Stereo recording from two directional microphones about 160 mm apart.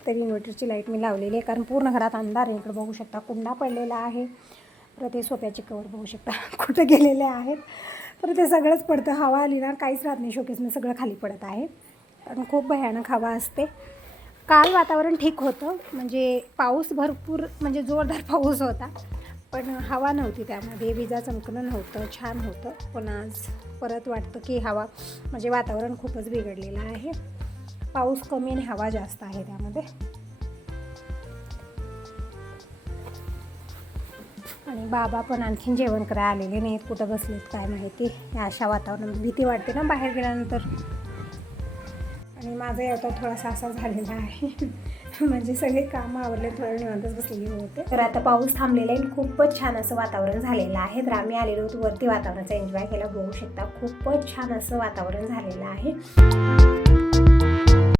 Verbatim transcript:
तर इन्व्हर्टरची लाईट मी लावलेली आहे कारण पूर्ण घरात अंधार आहे. इकडे बघू शकता कुंडा पडलेला आहे. परत ते सोफ्याचे कवर बघू शकता कुठं गेलेले आहेत. परत ते सगळंच पडतं. हवा आली ना काहीच राहत नाही. शोकेसने सगळं खाली पडत आहे कारण खूप भयानक हवा असते. काल वातावरण ठीक होतं म्हणजे पाऊस भरपूर म्हणजे जोरदार पाऊस होता पण हवा नव्हती त्यामध्ये. विजा चमकणं नव्हतं. छान होतं. पण आज परत वाटतं की हवा म्हणजे वातावरण खूपच बिघडलेलं आहे. पाऊस कमी आणि हवा जास्त आहे त्यामध्ये. आणि बाबा पण आणखीन जेवण करायला आलेले नाहीत. कुठं बसलेत काय माहिती. अशा वातावरणात भीती वाटते ना बाहेर गेल्यानंतर. आणि माझा येवता थोडासा असा झालेला आहे म्हणजे सगळे कामं आवरले थोडं निवांतच बसलेले होते. तर आता पाऊस थांबलेला आहे. खूपच छान असं वातावरण झालेलं आहे. तर आम्ही आलेलो होतो वरती वातावरणाचा एन्जॉय केला. बघू शकता खूपच छान असं वातावरण झालेलं आहे.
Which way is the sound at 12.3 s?
20° right (ahead or behind).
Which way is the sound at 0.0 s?
20° left (ahead or behind).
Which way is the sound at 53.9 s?
5° right (ahead or behind).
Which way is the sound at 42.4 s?
Centre (ahead or behind).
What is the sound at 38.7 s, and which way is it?
Speech, 20° left (ahead or behind).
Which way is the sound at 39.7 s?
5° left (ahead or behind).